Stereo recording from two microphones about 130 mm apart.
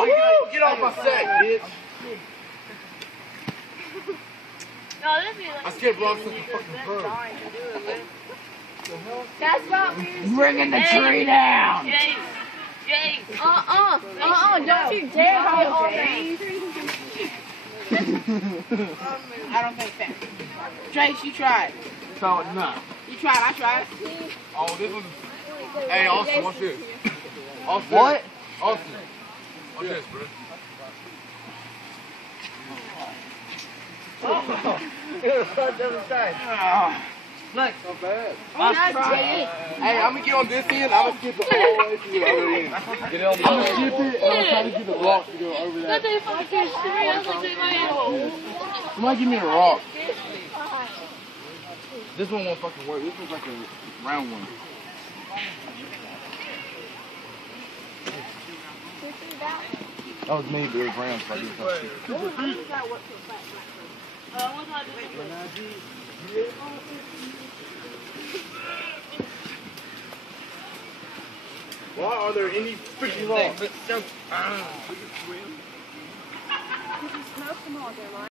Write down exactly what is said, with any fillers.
Get off my sack, bitch. No, this is like I scared Brock such a fucking bird. That's what we're bringing the tree down. Jake, Jake. Uh-uh. Uh-uh. Don't you dare hold all day. I don't think that. Trace, you tried. So, no. You tried. I tried. Oh, this was... Hey, Austin, watch this. Austin. What? Austin. Watch this, bro. Oh. It was on the other side. Look. Not bad. I'm trying. Hey, I'm going to get on this end. I'm going to skip the whole way to the other end. Get it on the I'm going to skip it, and I'm trying to get the rock to go over that. That ain't fucking serious. Somebody give me a rock. This one won't fucking work. This one's like a round one. That was me, Billy Brown. So I did something. Why are there any freaking rocks?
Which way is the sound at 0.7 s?
Centre (ahead or behind).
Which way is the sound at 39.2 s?
15° right (ahead or behind).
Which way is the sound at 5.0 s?
5° right (ahead or behind).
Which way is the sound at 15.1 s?
45° right (ahead or behind).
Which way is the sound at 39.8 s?
5° right (ahead or behind).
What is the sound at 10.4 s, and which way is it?
Speech, 10° right (ahead or behind).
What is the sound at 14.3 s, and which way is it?
Speech, 70° right (ahead or behind).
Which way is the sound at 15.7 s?
5° right (ahead or behind).